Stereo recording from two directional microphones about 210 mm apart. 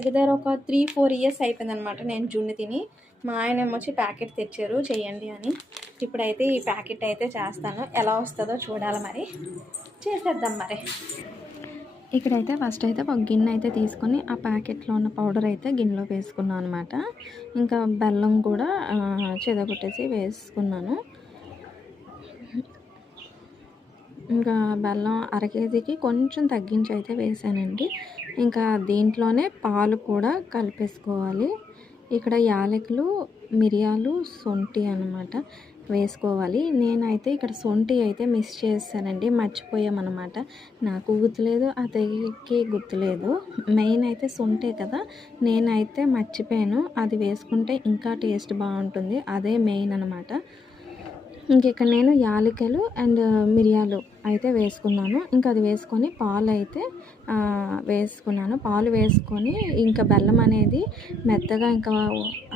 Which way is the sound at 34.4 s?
20° right (ahead or behind).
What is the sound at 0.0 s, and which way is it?
A woman's voice, 5° right (ahead or behind).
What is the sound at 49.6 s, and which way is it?
Speech, 20° right (ahead or behind).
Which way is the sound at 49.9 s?
Centre (ahead or behind).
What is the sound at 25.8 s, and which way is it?
Speech, 20° right (ahead or behind).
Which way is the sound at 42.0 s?
20° right (ahead or behind).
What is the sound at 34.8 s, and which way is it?
A woman's voice, centre (ahead or behind).